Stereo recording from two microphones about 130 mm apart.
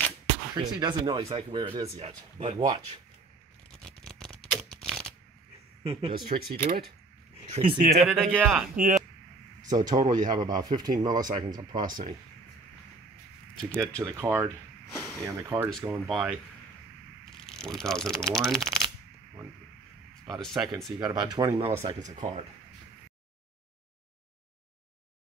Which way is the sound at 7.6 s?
55° right (ahead or behind).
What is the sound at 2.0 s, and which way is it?
Speech, 50° right (ahead or behind).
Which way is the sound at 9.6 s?
30° right (ahead or behind).